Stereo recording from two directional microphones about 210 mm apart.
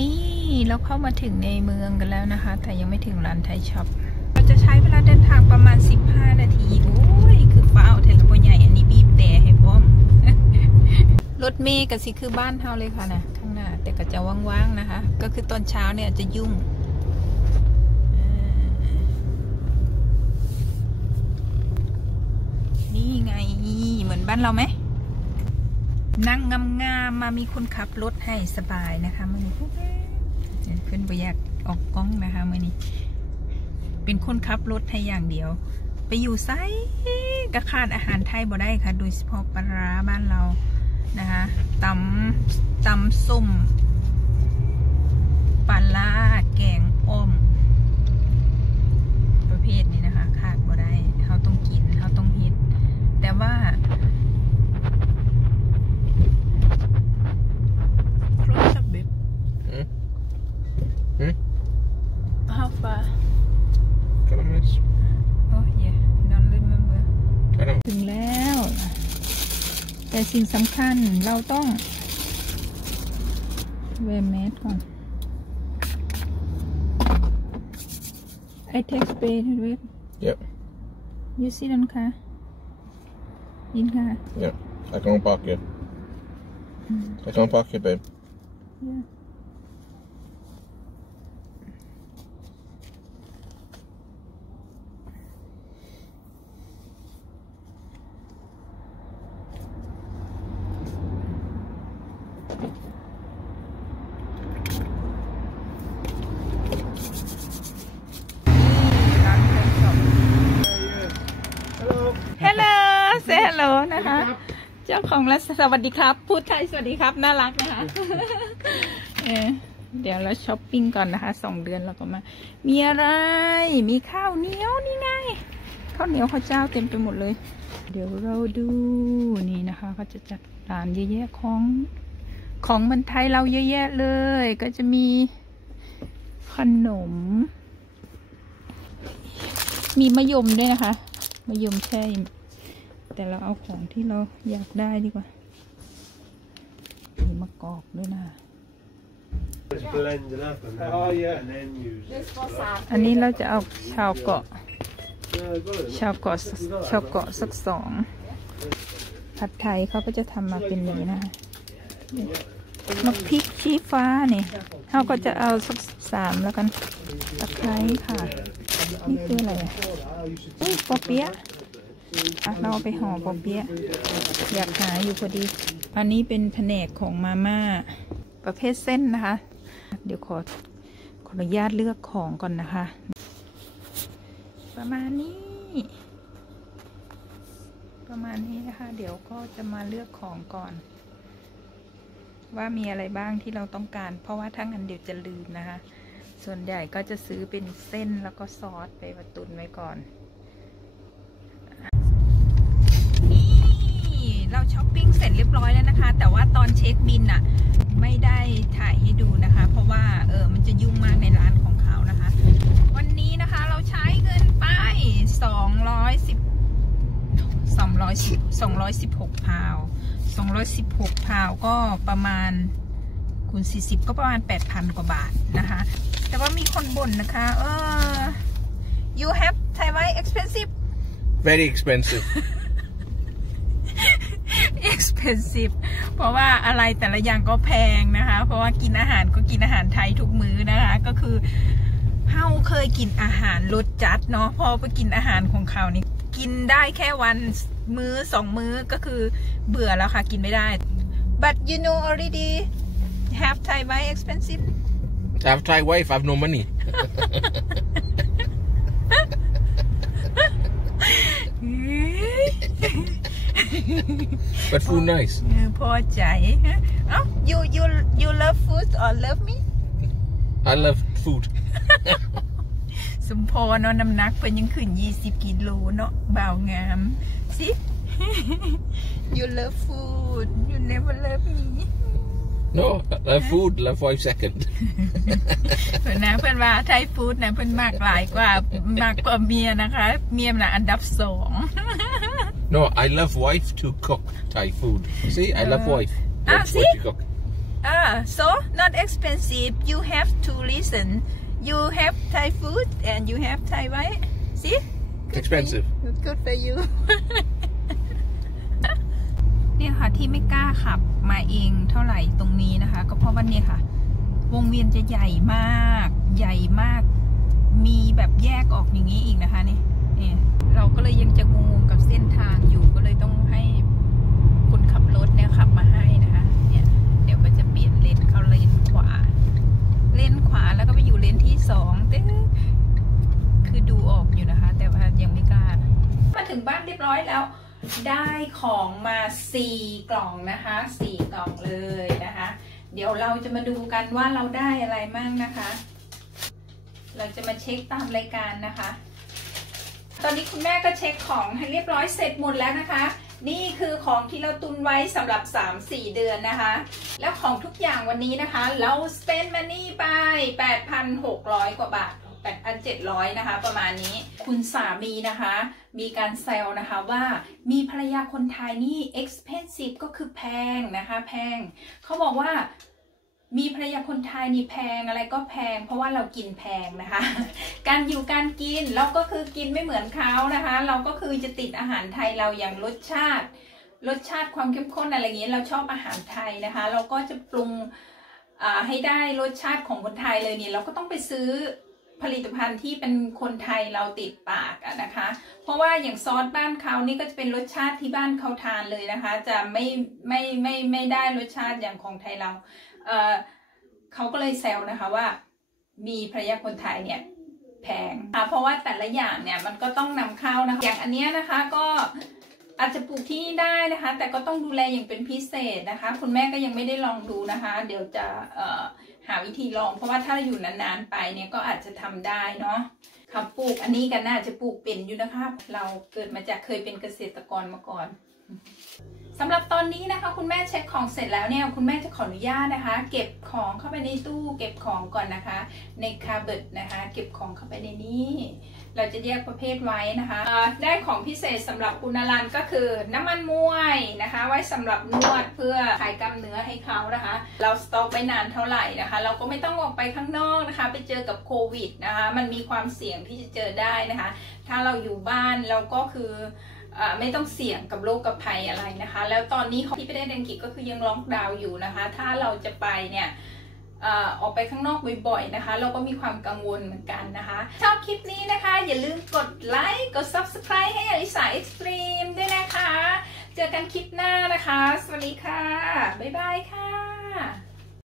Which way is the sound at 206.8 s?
Centre (ahead or behind).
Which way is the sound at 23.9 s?
5° right (ahead or behind).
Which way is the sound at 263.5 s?
10° left (ahead or behind).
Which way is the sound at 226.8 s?
15° left (ahead or behind).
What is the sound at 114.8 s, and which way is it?
A woman's voice, 30° left (ahead or behind).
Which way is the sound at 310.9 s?
Centre (ahead or behind).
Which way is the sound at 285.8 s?
5° left (ahead or behind).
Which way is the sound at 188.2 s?
5° right (ahead or behind).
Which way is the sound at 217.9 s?
Centre (ahead or behind).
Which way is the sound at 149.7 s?
Centre (ahead or behind).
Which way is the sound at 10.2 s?
5° left (ahead or behind).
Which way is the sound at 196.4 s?
15° left (ahead or behind).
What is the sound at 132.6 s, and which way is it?
Speech, 15° left (ahead or behind).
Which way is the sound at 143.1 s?
30° right (ahead or behind).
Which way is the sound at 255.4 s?
15° right (ahead or behind).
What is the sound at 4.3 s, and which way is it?
Vehicle, centre (ahead or behind).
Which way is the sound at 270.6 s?
20° right (ahead or behind).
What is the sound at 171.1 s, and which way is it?
A woman's voice, centre (ahead or behind).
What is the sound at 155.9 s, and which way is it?
Speech, centre (ahead or behind).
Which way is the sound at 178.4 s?
5° right (ahead or behind).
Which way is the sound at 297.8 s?
5° left (ahead or behind).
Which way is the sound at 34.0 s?
10° left (ahead or behind).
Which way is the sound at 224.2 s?
5° left (ahead or behind).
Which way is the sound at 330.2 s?
5° left (ahead or behind).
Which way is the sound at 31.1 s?
15° left (ahead or behind).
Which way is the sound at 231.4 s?
10° right (ahead or behind).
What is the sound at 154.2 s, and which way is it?
Speech, 10° left (ahead or behind).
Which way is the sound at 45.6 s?
10° left (ahead or behind).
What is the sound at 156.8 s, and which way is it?
Speech, 15° right (ahead or behind).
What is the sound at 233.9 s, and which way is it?
Speech, 10° left (ahead or behind).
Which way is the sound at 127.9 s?
10° right (ahead or behind).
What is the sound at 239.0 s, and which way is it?
Vehicle, 5° left (ahead or behind).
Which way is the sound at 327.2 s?
Centre (ahead or behind).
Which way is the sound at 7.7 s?
5° left (ahead or behind).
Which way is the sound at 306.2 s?
10° left (ahead or behind).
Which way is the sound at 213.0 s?
Centre (ahead or behind).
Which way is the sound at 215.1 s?
5° left (ahead or behind).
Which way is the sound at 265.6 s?
10° left (ahead or behind).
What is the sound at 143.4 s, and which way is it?
Speech, 35° right (ahead or behind).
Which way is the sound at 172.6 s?
5° right (ahead or behind).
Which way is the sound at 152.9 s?
10° right (ahead or behind).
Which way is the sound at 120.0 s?
25° left (ahead or behind).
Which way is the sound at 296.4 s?
5° left (ahead or behind).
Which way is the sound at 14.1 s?
5° left (ahead or behind).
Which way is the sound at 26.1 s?
5° left (ahead or behind).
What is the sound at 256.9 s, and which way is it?
Speech, 15° left (ahead or behind).